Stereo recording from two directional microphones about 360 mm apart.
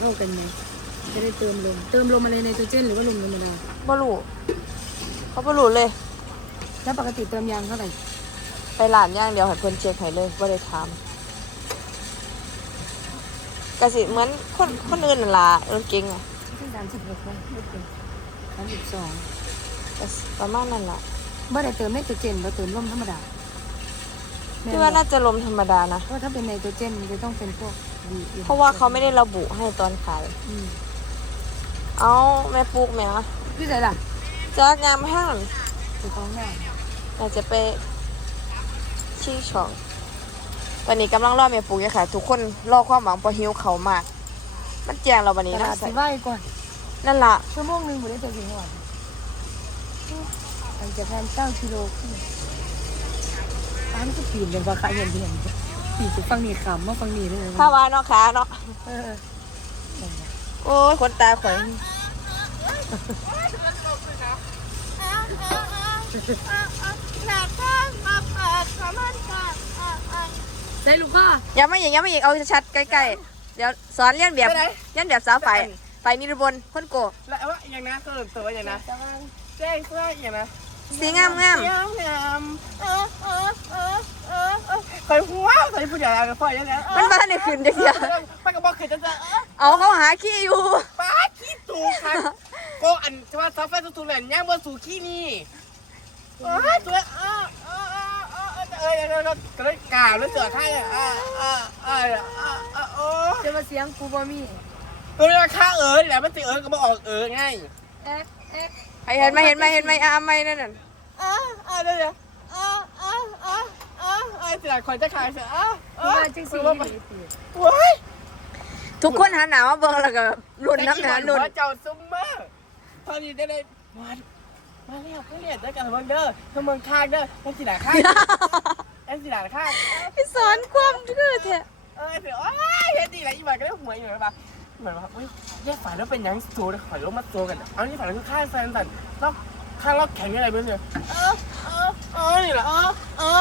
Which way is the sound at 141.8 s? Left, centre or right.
Centre.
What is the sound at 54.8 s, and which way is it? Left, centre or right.
Speech, centre.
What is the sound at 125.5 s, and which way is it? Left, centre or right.
Speech, centre.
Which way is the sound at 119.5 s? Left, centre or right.
Centre.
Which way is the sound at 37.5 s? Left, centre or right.
Centre.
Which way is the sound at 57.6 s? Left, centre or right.
Centre.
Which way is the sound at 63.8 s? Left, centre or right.
Left.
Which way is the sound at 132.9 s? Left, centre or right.
Centre.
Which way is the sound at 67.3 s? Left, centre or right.
Centre.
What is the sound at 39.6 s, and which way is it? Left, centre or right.
Speech, centre.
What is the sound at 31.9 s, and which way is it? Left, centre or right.
Speech, centre.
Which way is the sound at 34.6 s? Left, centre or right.
Centre.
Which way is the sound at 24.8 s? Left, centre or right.
Centre.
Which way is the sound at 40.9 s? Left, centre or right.
Centre.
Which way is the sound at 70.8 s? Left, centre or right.
Right.